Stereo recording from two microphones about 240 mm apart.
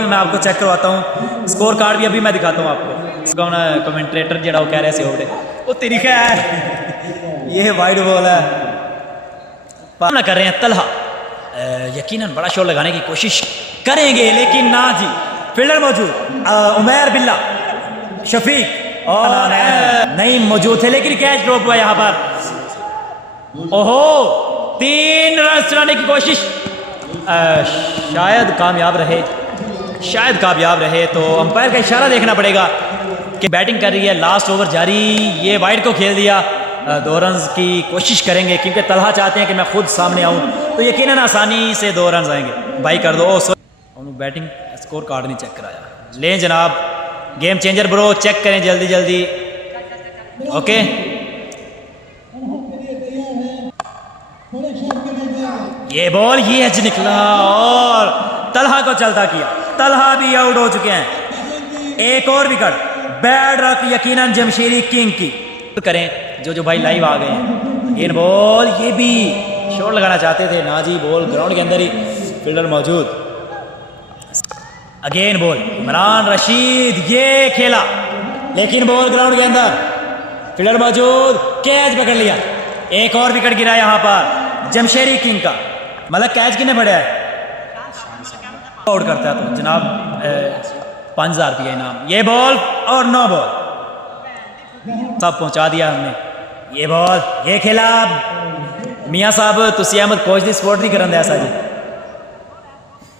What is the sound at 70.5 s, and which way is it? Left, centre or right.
A man's voice, centre.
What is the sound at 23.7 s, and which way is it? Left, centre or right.
A man's voice, centre.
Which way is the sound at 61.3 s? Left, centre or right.
Right.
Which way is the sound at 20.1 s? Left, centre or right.
Centre.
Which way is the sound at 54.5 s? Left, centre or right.
Right.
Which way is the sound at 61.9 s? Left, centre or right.
Centre.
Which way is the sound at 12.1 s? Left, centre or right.
Centre.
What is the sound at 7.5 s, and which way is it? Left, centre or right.
A man's voice, centre.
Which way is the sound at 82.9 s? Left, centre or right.
Left.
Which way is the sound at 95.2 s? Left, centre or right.
Centre.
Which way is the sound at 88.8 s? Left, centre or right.
Centre.